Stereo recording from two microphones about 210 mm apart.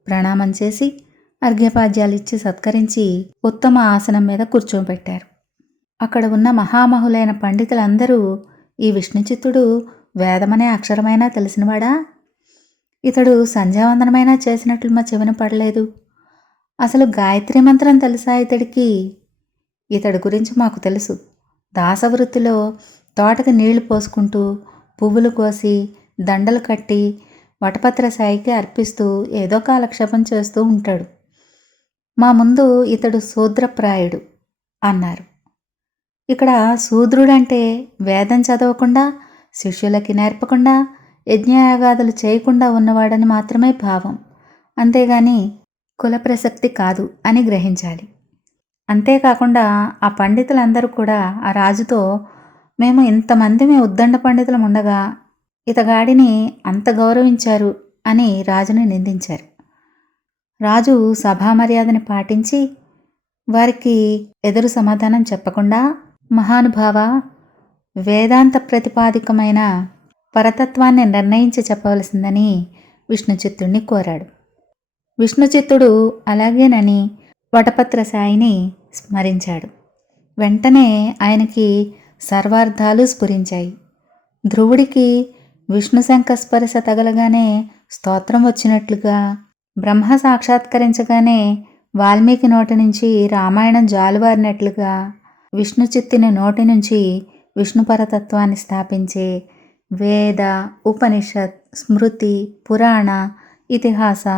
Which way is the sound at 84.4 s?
20° left (ahead or behind).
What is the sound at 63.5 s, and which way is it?
Speech, 15° left (ahead or behind).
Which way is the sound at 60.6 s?
15° left (ahead or behind).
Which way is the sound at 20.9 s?
15° left (ahead or behind).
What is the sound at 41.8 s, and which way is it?
Speech, 15° left (ahead or behind).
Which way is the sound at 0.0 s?
15° left (ahead or behind).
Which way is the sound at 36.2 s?
15° left (ahead or behind).